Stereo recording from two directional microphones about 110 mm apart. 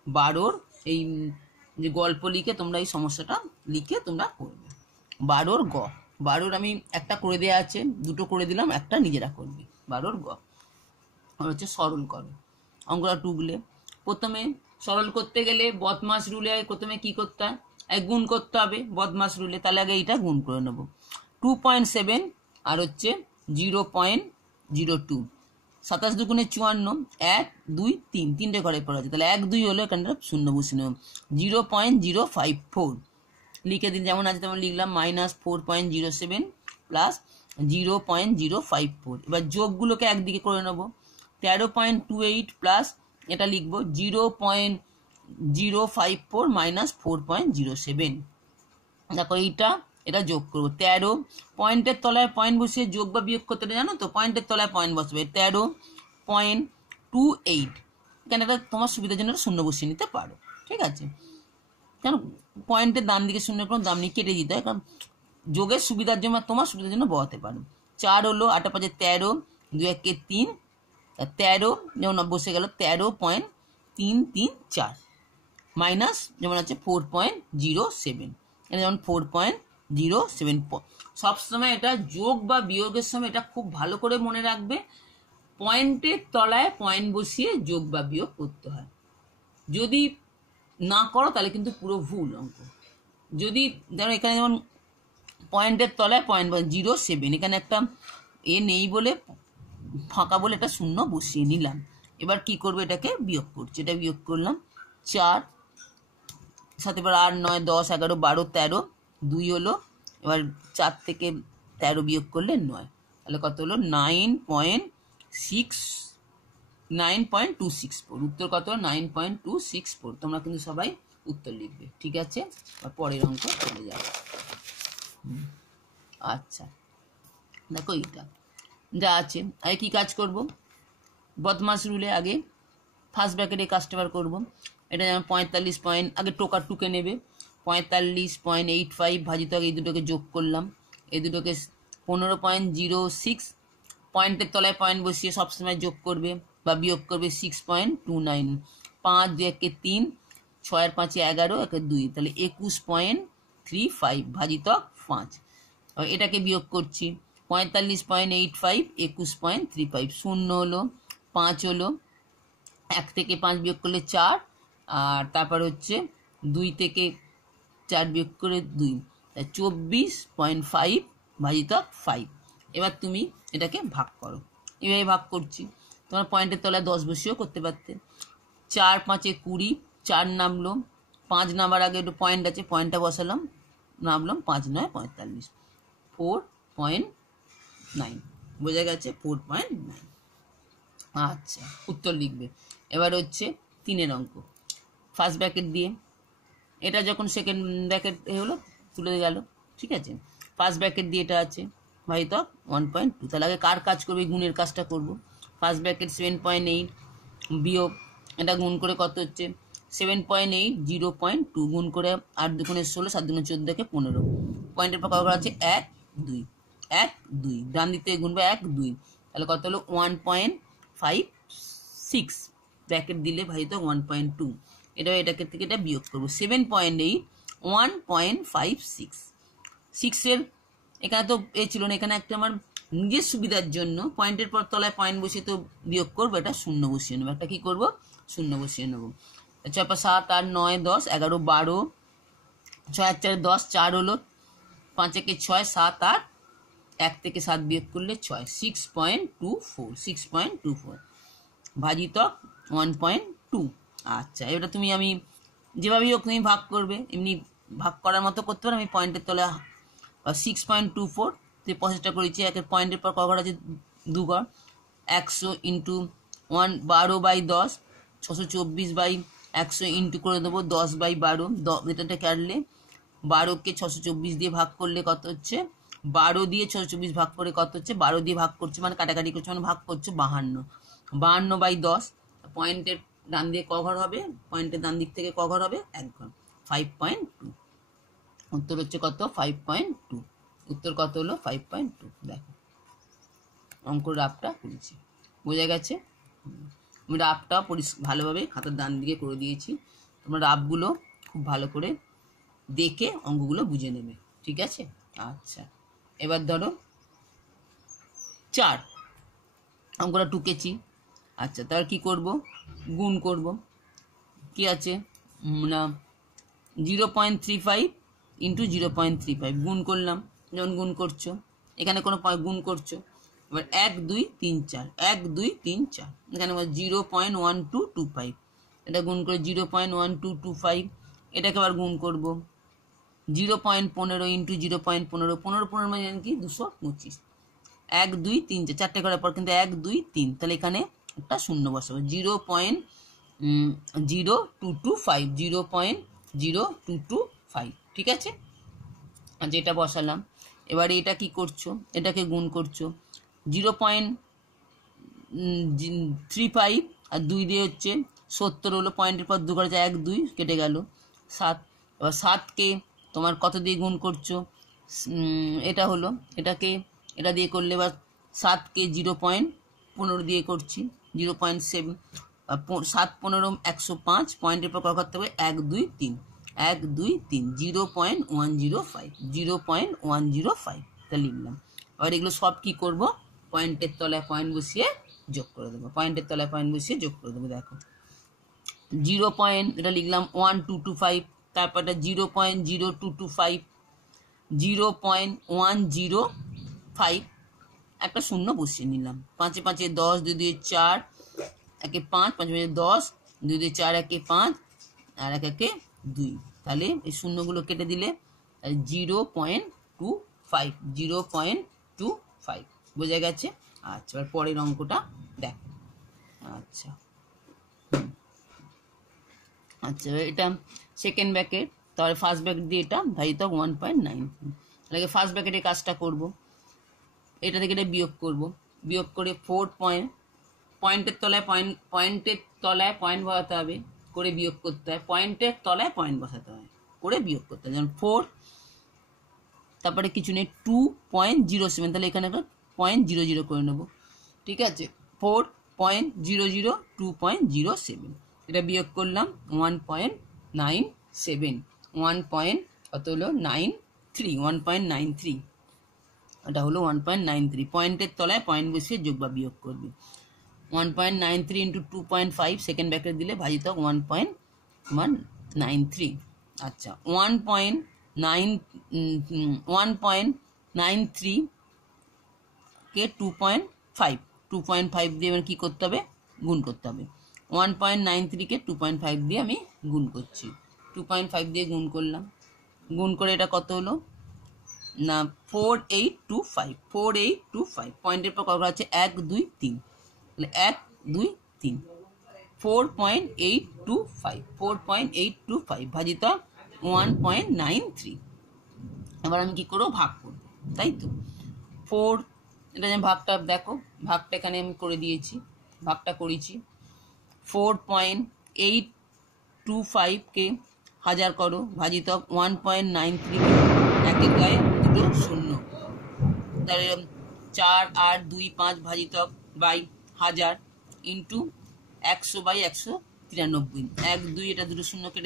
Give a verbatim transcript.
বারোর এই যে গল্প লিখে তোমরা এই সমস্যাটা লিখে তোমরা করবে। বারোর গ, বারোর আমি একটা করে দেওয়া আছে, দুটো করে দিলাম, একটা নিজেরা করবে। বারোর গ হচ্ছে সরল করো। অঙ্কটা টুকলে প্রথমে সরল করতে গেলে বদমাস রুলে প্রথমে কি করতে হয়, এই গুণ করতে হবে বদমাস রুলে। তাহলে আগে এইটা গুণ করে নেব। টু পয়েন্ট সেভেন আর হচ্ছে জিরো পয়েন্ট জিরো টু, সাতাশ দুগুণে চুয়ান্ন, এক দুই তিন, তিনটে ঘরে পড়া আছে। তাহলে এক দুই হলো এখানটা শূন্য বসে নেব। Zero point zero five four লিখে দিন, যেমন আছে তেমন লিখলাম। Minus four point zero seven plus zero point zero five four. এবার যোগগুলোকে একদিকে করে নেব। তেরো পয়েন্ট টু এইট প্লাস এটা লিখবো zero point zero five four minus four point zero seven. দেখো এইটা এটা যোগ করবো। তেরো পয়েন্টের তলায় পয়েন্ট বসিয়ে যোগ বা বিয়োগ করতে জানো তো, পয়েন্টের তলায় পয়েন্ট বসবে। তেরো পয়েন্ট টু এইট, এখানে এটা তোমার সুবিধার জন্য শূন্য বসিয়ে নিতে পারো, ঠিক আছে। কারণ পয়েন্টের ডান দিকে শূন্য কোনো দাম নিয়ে কেটে দিতে হয়, কারণ যোগের সুবিধার জন্য তোমার সুবিধার জন্য বসাতে পারো। চার হলো আটা পাঁচে তেরো, দুই একে তিন, তেরো যেমন বসে গেল তেরো পয়েন্ট তিন তিন চার মাইনাস যেমন আছে ফোর পয়েন্ট জিরো সেভেন, এটা যেমন ফোর পয়েন্ট জিরো সেভেন। সবসময় এটা যোগ বা বিয়োগের সময় এটা খুব ভালো করে মনে রাখবে, পয়েন্টের তলায় পয়েন্ট বসিয়ে যোগ বা বিয়োগ করতে হয়। যদি না করো তাহলে কিন্তু পুরো ভুল অঙ্ক। যদি ধরো এখানে যেমন পয়েন্টের তলায় পয়েন্ট জিরো সেভেন, এখানে একটা এ নেই বলে ফাঁকা বলে এটা শূন্য বসিয়ে নিলাম। এবার কি করবো, এটাকে বিয়োগ করছি। এটা বিয়োগ করলাম চার সাথে এবার আট নয় দশ এগারো বারো তেরো, দুই হলো। এবার চার থেকে তেরো বিয়োগ করলে নয়, তাহলে কত হলো nine point six nine point two six four. উত্তর কত হলো nine point two six four. তোমরা কিন্তু সবাই উত্তর লিখবে, ঠিক আছে। পরের অঙ্ক চলে যাবে। আচ্ছা দেখো এইটা যা আছে, আগে কি কাজ করব, বদমাস রুলে আগে ফার্স্ট ব্র্যাকেটে কাস্টমার করব। এটা যেমন পঁয়তাল্লিশ পয়েন্ট আগে টোকা টুকে নেবে। পঁয়তাল্লিশ পয়েন্ট এইট ফাইভ ভাজিত আগে এই দুটোকে যোগ করলাম, এই দুটোকে পনেরো পয়েন্ট জিরো সিক্স, পয়েন্টের তলায় পয়েন্ট বসিয়ে সবসময় যোগ করবে বা বিয়োগ করবে। সিক্স পয়েন্ট টু নাইন, পাঁচ দুই একে তিন, ছয়ের পাঁচে এগারো একে দুই, তাহলে একুশ পয়েন্ট থ্রি ফাইভ ভাজিত পাঁচ। এটাকে বিয়োগ করছি, পঁয়তাল্লিশ পয়েন্ট এইট ফাইভ একুশ পয়েন্ট থ্রি ফাইভ, শূন্য হলো, পাঁচ হলো, এক থেকে পাঁচ বিয়োগ করলে চার, আর তারপর হচ্ছে দুই থেকে চার বিয়োগ করে দুই, চব্বিশ পয়েন্ট ফাইভ ভাজিত ফাইভ। এবার তুমি এটাকে ভাগ করো, এভাবে ভাগ করছি। তোমার পয়েন্টের তলায় দশ বসিয়েও করতে পারতে। চার পাঁচে কুড়ি, চার নামলো, পাঁচ নামার আগে একটু পয়েন্ট আছে, পয়েন্টটা বসালাম, নামলাম, পাঁচ নয় পঁয়তাল্লিশ, ফোর পয়েন্ট নাইন, বোঝা গেছে, ফোর পয়েন্ট নাইন। আচ্ছা উত্তর লিখবে। এবার হচ্ছে তিনের অঙ্ক, ফার্স্ট ব্র্যাকেট দিয়ে, এটা যখন সেকেন্ড ব্র্যাকেট হলো তুলে গেল, ঠিক আছে। ফার্স্ট ব্র্যাকেট দিয়ে এটা আছে ভাজিত ওয়ান পয়েন্ট টু, তাহলে আগে কার কাজ করবে, গুণের কাজটা করব। First bracket seven point eight বিয়োগ, এটা গুণ করে কত হচ্ছে seven point eight zero point two, গুণ করে আট দুগুণে ষোলো, সাত দুগুণে চোদ্দোকে পনেরো, পয়েন্টের পর কত আছে এক দুই, এক দুই, ডান দিক থেকে গুনবে এক দুই, তাহলে কত হলো one point five six, bracket দিলে ভাজিত ওয়ান পয়েন্ট টু। এটা এটাকে থেকে এটা বিয়োগ করবো, seven point eight one point five six, সিক্সের এখানে তো এ ছিল না, এখানে একটা আমার নিজের সুবিধার জন্য পয়েন্টের পর তলায় পয়েন্ট বসিয়ে তো বিয়োগ করবো, এটা শূন্য বসিয়ে নেবো, একটা কি করবো শূন্য বসিয়ে নেবো। ছয় পাঁচ সাত আট নয় দশ এগারো বারো, ছয় এক চার দশ, চার হলো, পাঁচ একে ছয়, সাত আট, এক থেকে সাত বিয়োগ করলে ছয়, six point two four, six point two four ভাজিত ওয়ান পয়েন্ট টু। আচ্ছা এটা তুমি আমি যেভাবেই হোক তুমি ভাগ করবে, এমনি ভাগ করার মতো করতে পারো। আমি পয়েন্টের তলে সিক্স পয়েন্ট টু ফোর যে প্রসেসটা করেছি, একের পয়েন্টের পর কঘর আছে দু ঘর, একশো ইন্টু ওয়ান বারো বাই দশ, ছশো চব্বিশ বাই একশো ইন্টু করে দেবো দশ বাই বারো, এটাতে কাটলে বারোকে ছশো চব্বিশ দিয়ে ভাগ করলে কত হচ্ছে, বারো দিয়ে ছশো চব্বিশ ভাগ করে কত হচ্ছে, বারো দিয়ে ভাগ করছে মানে কাটাকাটি করছে মানে ভাগ করছে বাহান্ন, বাহান্ন বাই দশ, পয়েন্টের ডান দিয়ে ক ঘর হবে, পয়েন্টের ডান দিক থেকে ক ঘর হবে, এক ঘর, ফাইভ পয়েন্ট টু। উত্তর হচ্ছে কত, ফাইভ পয়েন্ট টু। উত্তর কত হলো, ফাইভ পয়েন্ট টু। দেখো অঙ্কর রাফটা করেছি, বোঝা গেছে। আমি রাফটা ভালোভাবে খাতার ডান দিকে করে দিয়েছি, তোমরা রাফগুলো খুব ভালো করে দেখে অঙ্কগুলো বুঝে নেবে, ঠিক আছে। আচ্ছা এবার ধরো চার, অঙ্কটা টুকেছি। আচ্ছা তার কি করব, গুণ করব। কি আছে না, zero point three five into zero point three five গুণ করলাম, যেমন গুণ করছো এখানে কোনো গুণ করছো। এবার এক দুই তিন চার, এক দুই তিন চার, এখানে zero point one two two five, এটা গুণ করে zero point one two two five, এটাকে আবার গুণ করব। জিরো পয়েন্ট পনেরো ইন্টু জিরো পয়েন্ট পনেরো, পনেরো পনেরো মানে কি দুশো পঁচিশ, এক দুই তিন চার, চারটে করার পর কিন্তু এক দুই তিন, তাহলে এখানে একটা শূন্য বসাবো। Zero point zero two two five, zero point zero two two five, ঠিক আছে। যেটা বসালাম, এবারে এটা কি করছো, এটাকে গুণ করছো। জিরো পয়েন্ট থ্রি ফাইভ আর দুই দিয়ে হচ্ছে সত্তর হলো, পয়েন্টের পর দু করে যায়, এক দুই কেটে গেল, সাত। এবার সাতকে তোমার কত দিয়ে গুণ করছো, এটা হলো, এটাকে এটা দিয়ে করলে এবার সাতকে জিরো পয়েন্ট পনেরো দিয়ে করছি, জিরো পয়েন্ট সেভেন, সাত পনেরো একশো পাঁচ, পয়েন্টের পর করতে হবে এক দুই তিন, এক দুই তিন, zero point one zero five, zero point one zero five, তা লিখলাম। এবার এগুলো সব কি করব, পয়েন্টের তলায় পয়েন্ট বসিয়ে যোগ করে দেবো, পয়েন্টের তলায় পয়েন্ট বসিয়ে যোগ করে দেবো। দেখো জিরো পয়েন্ট এটা লিখলাম ওয়ান টু টু ফাইভ, তারপর এটা zero point zero two two five, zero point one zero five, একটা শূন্য বসিয়ে নিলাম। পাঁচে পাঁচে দশ, দুই দুই চার, একে পাঁচ, পাঁচ পাঁচে দশ, দুই দুই চার, একে পাঁচ, আর এক একে দুই, তাহলে এই শূন্যগুলো কেটে দিলে zero point two five, zero point two five, বোঝা গেছে। আচ্ছা এবার পরের অঙ্কটা দেখো। আচ্ছা আচ্ছা এটা সেকেন্ড ব্র্যাকেট, তাহলে ফার্স্ট ব্র্যাকেট দিয়ে এটা ভাজিত ওয়ান পয়েন্ট নাইন, তাহলে ফার্স্ট ব্র্যাকেটে কাজটা করব, এটা থেকে এটা বিয়োগ করব, বিয়োগ করে ফোর পয়েন্ট, পয়েন্টের তলায় পয়েন্ট, পয়েন্টের তলায় পয়েন্ট বসাতে হবে, করে বিয়োগ করতে হয়, পয়েন্টের তলায় পয়েন্ট বসাতে হয়, করে বিয়োগ করতে হয়। যেমন ফোর, তারপরে কিছু নেই, টু পয়েন্ট জিরো সেভেন, তাহলে এখানে একটা পয়েন্ট জিরো জিরো করে নেবো, ঠিক আছে। Four point zero zero, two point zero seven, এটা বিয়োগ করলাম one point nine seven, one point কত হলো nine three, one point nine three, এটা হলো ওয়ান পয়েন্ট নাইন থ্রি, পয়েন্টের তলায় পয়েন্ট বসিয়ে যোগ বা বিয়োগ করবে। One point nine three into two point five, second bracket দিলে ভাজিত one point one nine three. আচ্ছা one point nine one point nine three কে two point five, two point five দিয়ে কী করতে হবে, গুণ করতে হবে। One point nine থ্রিকে two point five দিয়ে আমি গুণ করছি, টু পয়েন্ট ফাইভ দিয়ে গুণ করলাম, গুণ করে এটা কত হলো না four eight two five, four eight two five, পয়েন্টের পর কত আছে এক দুই তিন, তাহলে এক দুই তিন, four point eight two five, four point eight two five ভাজিত ওয়ান পয়েন্ট নাইন থ্রি। এবার আমি কী করবো, ভাগ করবো, তাই তো। ফোর, এটা যে ভাগটা দেখো, ভাগটা এখানে আমি করে দিয়েছি, ভাগটা করেছি। ফোর পয়েন্ট এইট টু ফাইভকে হাজার করো, ভাজিত ওয়ান পয়েন্ট নাইন থ্রিকে একের গায়ে দুটো শূন্য, তাহলে চার আর দুই পাঁচ ভাজিতক বাই হাজার ইন্টু একশো বাই একশো তিরানব্বই, এক দুই এটা দুটো শূন্য কেটে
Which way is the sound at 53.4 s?
35° right (ahead or behind).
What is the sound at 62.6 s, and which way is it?
Speech, 70° right (ahead or behind).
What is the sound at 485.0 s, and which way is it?
Speech, 50° right (ahead or behind).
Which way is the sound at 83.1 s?
45° right (ahead or behind).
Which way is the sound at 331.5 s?
45° right (ahead or behind).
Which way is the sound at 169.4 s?
65° right (ahead or behind).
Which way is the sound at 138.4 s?
80° right.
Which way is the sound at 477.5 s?
55° right (ahead or behind).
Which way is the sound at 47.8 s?
65° right (ahead or behind).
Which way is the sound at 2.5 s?
45° right (ahead or behind).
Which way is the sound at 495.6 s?
80° right.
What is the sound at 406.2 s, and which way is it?
Speech, 60° right (ahead or behind).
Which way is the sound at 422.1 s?
65° right (ahead or behind).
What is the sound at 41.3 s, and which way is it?
Speech, 90° right.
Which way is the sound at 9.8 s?
45° right (ahead or behind).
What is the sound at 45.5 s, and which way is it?
Speech, 90° right.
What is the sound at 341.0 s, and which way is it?
Speech, 55° right (ahead or behind).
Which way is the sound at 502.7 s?
65° right (ahead or behind).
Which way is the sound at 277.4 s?
50° right (ahead or behind).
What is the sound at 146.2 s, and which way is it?
Speech, 55° right (ahead or behind).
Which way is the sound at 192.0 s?
55° right (ahead or behind).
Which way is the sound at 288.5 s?
50° right (ahead or behind).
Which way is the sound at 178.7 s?
40° right (ahead or behind).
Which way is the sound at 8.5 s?
90° right.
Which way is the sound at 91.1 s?
50° right (ahead or behind).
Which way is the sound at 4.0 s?
65° right (ahead or behind).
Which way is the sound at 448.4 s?
60° right (ahead or behind).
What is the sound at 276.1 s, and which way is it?
A man's voice, 65° right (ahead or behind).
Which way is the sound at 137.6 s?
70° right (ahead or behind).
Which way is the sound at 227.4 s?
50° right (ahead or behind).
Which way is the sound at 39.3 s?
85° right.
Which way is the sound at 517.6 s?
70° right (ahead or behind).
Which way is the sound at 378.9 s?
70° right (ahead or behind).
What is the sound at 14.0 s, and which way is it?
Speech, 60° right (ahead or behind).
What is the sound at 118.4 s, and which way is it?
Speech, 50° right (ahead or behind).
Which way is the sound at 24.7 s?
55° right (ahead or behind).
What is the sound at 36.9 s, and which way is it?
Speech, 60° right (ahead or behind).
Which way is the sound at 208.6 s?
55° right (ahead or behind).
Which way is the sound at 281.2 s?
50° right (ahead or behind).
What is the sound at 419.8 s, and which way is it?
Speech, 75° right (ahead or behind).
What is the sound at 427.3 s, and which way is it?
Speech, 85° right.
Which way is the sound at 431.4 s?
45° right (ahead or behind).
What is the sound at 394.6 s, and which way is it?
Speech, 45° right (ahead or behind).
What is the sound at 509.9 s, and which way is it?
Speech, 65° right (ahead or behind).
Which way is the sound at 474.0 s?
70° right (ahead or behind).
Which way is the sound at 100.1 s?
65° right (ahead or behind).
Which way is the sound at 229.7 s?
45° right (ahead or behind).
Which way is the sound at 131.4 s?
70° right (ahead or behind).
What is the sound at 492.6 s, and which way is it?
Speech, 80° right.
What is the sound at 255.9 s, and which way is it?
Speech, 60° right (ahead or behind).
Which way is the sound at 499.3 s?
65° right (ahead or behind).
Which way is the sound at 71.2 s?
65° right (ahead or behind).